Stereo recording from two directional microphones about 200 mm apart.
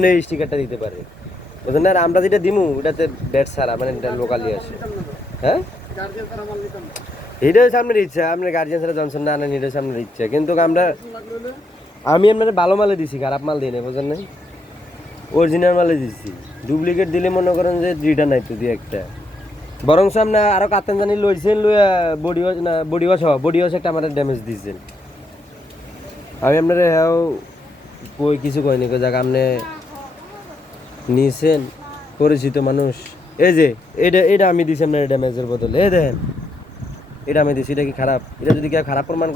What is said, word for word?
এই স্টিকারটা দিতে পারে, বুঝলেন না? আর আমরা যেটা দিমু ওটাতে ব্যাট ছাড়া, মানে এটা লোকালি আসে। হ্যাঁ, এটা হচ্ছে আপনার ইচ্ছা, আপনার গার্জিয়ান ছাড়া জনসন না আনেন, এটা হচ্ছে আপনার ইচ্ছা। কিন্তু আমরা আমি আপনার ভালো মালে দিছি, খারাপ মাল দিই না, বুঝলেন না? অরিজিনাল মালে দিচ্ছি। ডুপ্লিকেট দিলে মনে করেন যে দুইটা নাই তো, দুই একটা। বরং সামনে আরো কাতেন জানি লইছেন, লইয়া বডি ওয়াশ না বডি ওয়াশ হওয়া বডি ওয়াশ একটা আমাদের ড্যামেজ দিয়েছেন। আমি আপনার হ্যাঁ কই কিছু কইনি, কই যাক আপনি নিয়েছেন পরিচিত মানুষ। এই যে এটা এটা আমি দিছি আপনার ড্যামেজের বদলে, এই দেখেন এটা আমি দিছি, এটা কি খারাপ? এটা যদি কেউ খারাপ প্রমাণ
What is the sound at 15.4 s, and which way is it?
Speech, 40° left (ahead or behind).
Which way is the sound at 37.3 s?
40° left (ahead or behind).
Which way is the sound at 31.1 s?
50° left (ahead or behind).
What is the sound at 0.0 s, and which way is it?
Speech, 35° left (ahead or behind).